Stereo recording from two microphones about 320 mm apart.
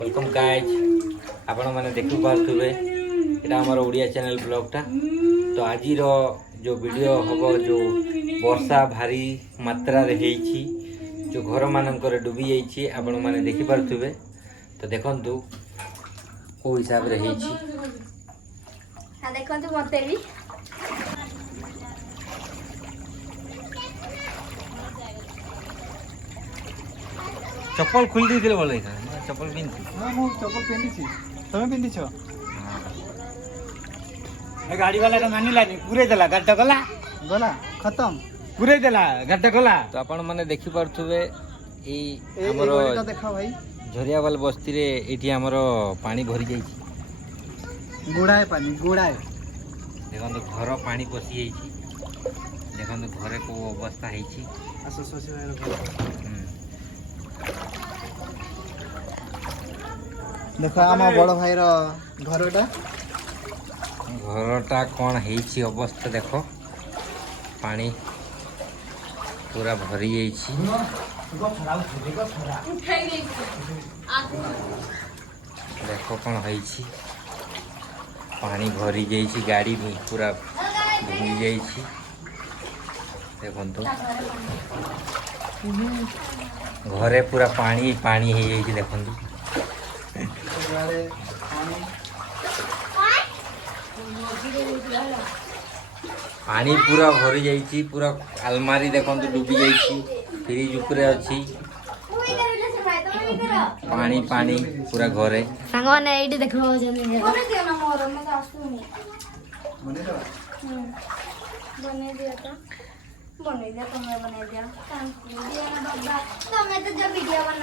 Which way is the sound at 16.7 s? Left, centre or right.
Centre.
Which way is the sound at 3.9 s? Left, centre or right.
Centre.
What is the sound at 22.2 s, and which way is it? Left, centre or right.
Boat, centre.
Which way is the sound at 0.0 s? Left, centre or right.
Centre.